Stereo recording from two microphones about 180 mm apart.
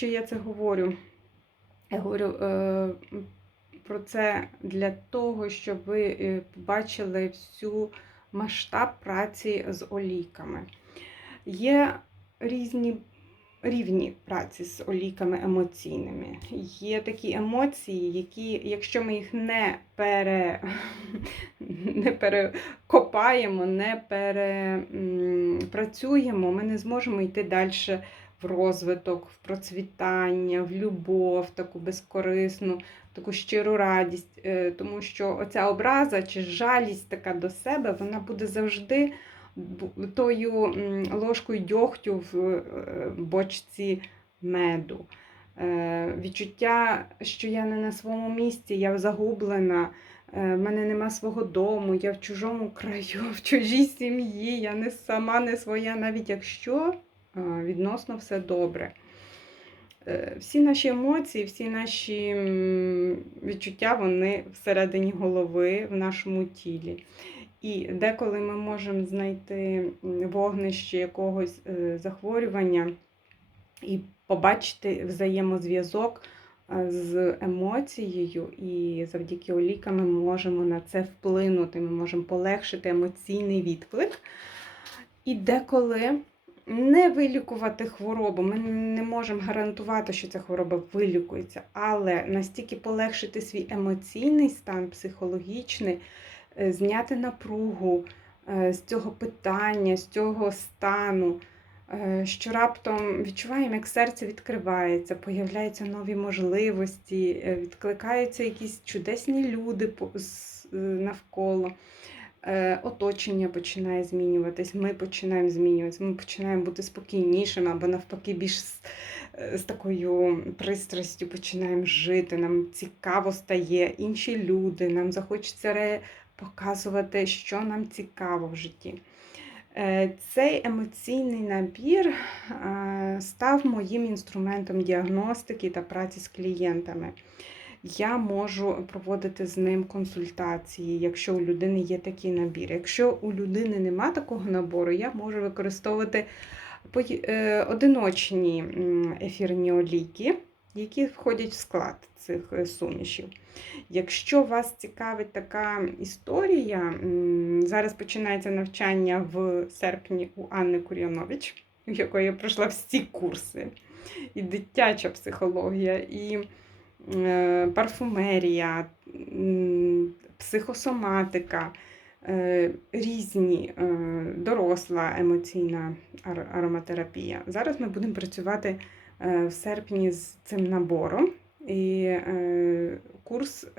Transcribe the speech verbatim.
що я це говорю? Я говорю е, про це для того, щоб ви побачили всю масштаб праці з олійками. Є різні рівні праці з олійками емоційними. Є такі емоції, які, якщо ми їх не, пере, не перекопаємо, не перепрацюємо, ми не зможемо йти далі в розвиток, в процвітання, в любов, таку безкорисну, таку щиру радість. Тому що оця образа чи жалість така до себе, вона буде завжди тою ложкою дьогтю в бочці меду. Відчуття, що я не на своєму місці, я загублена, в мене нема свого дому, я в чужому краю, в чужій сім'ї, я не сама, не своя, навіть якщо відносно все добре. Всі наші емоції, всі наші відчуття, вони всередині голови, в нашому тілі. І деколи ми можемо знайти вогнище якогось захворювання і побачити взаємозв'язок з емоцією, і завдяки олійкам ми можемо на це вплинути, ми можемо полегшити емоційний відклик. І деколи не вилікувати хворобу, ми не можемо гарантувати, що ця хвороба вилікується, але настільки полегшити свій емоційний стан, психологічний, зняти напругу з цього питання, з цього стану, що раптом відчуваємо, як серце відкривається, появляються нові можливості, відкликаються якісь чудесні люди навколо, оточення починає змінюватись, ми починаємо змінюватися, ми починаємо бути спокійнішими, або навпаки більш з, з такою пристрастю починаємо жити, нам цікаво стає інші люди, нам захочеться ре... показувати, що нам цікаво в житті. Цей емоційний набір став моїм інструментом діагностики та праці з клієнтами. Я можу проводити з ним консультації, якщо у людини є такий набір. Якщо у людини нема такого набору, я можу використовувати одиночні ефірні олійки, які входять в склад цих сумішів. Якщо вас цікавить така історія, зараз починається навчання в серпні у Анни Кур'янович, у якої я пройшла всі курси, і дитяча психологія, і парфумерія, психосоматика, різні, доросла емоційна ароматерапія. Зараз ми будемо працювати в серпні з цим набором. І курс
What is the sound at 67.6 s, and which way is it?
Speech, 20° left (ahead or behind).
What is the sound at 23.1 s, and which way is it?
Speech, 20° left (ahead or behind).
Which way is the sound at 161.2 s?
15° left (ahead or behind).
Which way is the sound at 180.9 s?
Centre (ahead or behind).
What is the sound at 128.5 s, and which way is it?
Speech, 15° left (ahead or behind).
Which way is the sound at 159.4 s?
Centre (ahead or behind).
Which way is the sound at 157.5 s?
15° left (ahead or behind).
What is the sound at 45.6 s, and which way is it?
Speech, 15° left (ahead or behind).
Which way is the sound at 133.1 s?
15° left (ahead or behind).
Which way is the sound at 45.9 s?
15° left (ahead or behind).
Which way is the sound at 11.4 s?
20° left (ahead or behind).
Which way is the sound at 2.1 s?
15° left (ahead or behind).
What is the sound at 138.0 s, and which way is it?
Speech, 10° left (ahead or behind).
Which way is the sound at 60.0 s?
15° left (ahead or behind).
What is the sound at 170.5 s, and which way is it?
A woman's voice, 15° left (ahead or behind).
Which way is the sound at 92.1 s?
15° left (ahead or behind).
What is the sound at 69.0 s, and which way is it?
Speech, 20° left (ahead or behind).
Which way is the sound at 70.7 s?
15° left (ahead or behind).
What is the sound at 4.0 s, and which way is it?
Speech, 15° left (ahead or behind).